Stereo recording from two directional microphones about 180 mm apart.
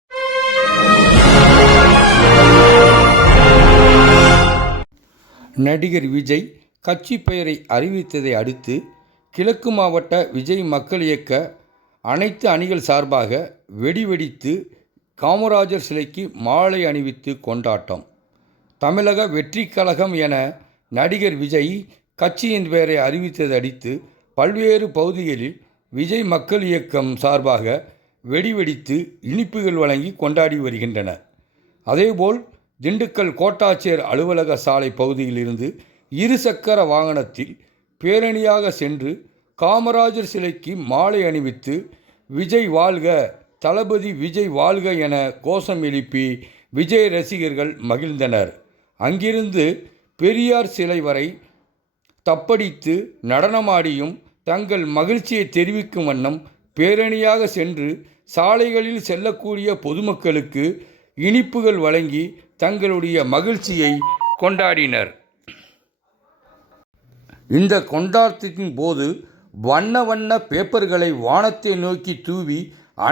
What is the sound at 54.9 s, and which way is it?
Speech, 40° right (ahead or behind).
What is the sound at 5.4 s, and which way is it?
A man's voice, 35° right (ahead or behind).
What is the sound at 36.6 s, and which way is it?
A man's voice, 40° right (ahead or behind).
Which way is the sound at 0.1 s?
Centre (ahead or behind).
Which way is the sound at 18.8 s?
40° right (ahead or behind).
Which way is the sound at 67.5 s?
15° right (ahead or behind).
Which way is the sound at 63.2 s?
30° right (ahead or behind).